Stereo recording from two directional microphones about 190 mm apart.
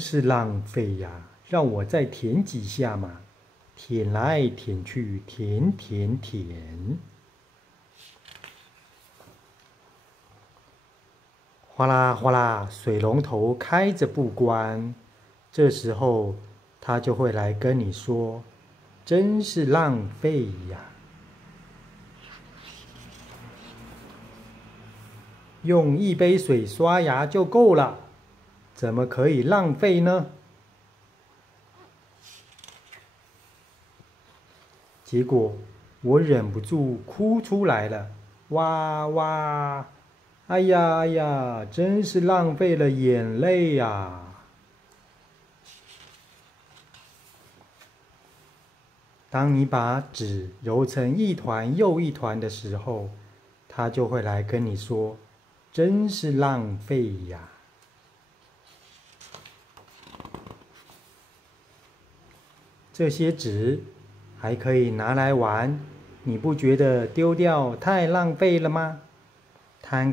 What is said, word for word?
是浪费呀！让我再舔几下嘛，舔来舔去，舔舔舔。哗啦哗啦，水龙头开着不关，这时候它就会来跟你说：“真是浪费呀！”用一杯水刷牙就够了，怎么可以浪费呢？结果我忍不住哭出来了，哇哇！哎呀哎呀，真是浪费了眼泪呀！当你把纸揉成一团又一团的时候，它就会来跟你说：“真是浪费呀！”这些纸还可以拿来玩，你不觉得丢掉太浪费了吗？摊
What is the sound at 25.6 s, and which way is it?
A man's voice, 15° right (ahead or behind).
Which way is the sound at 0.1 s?
15° right (ahead or behind).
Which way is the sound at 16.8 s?
20° right (ahead or behind).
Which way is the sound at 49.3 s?
10° right (ahead or behind).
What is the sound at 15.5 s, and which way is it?
Speech, 20° right (ahead or behind).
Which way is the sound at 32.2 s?
40° right (ahead or behind).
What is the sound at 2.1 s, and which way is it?
Speech, 5° left (ahead or behind).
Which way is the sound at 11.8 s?
20° right (ahead or behind).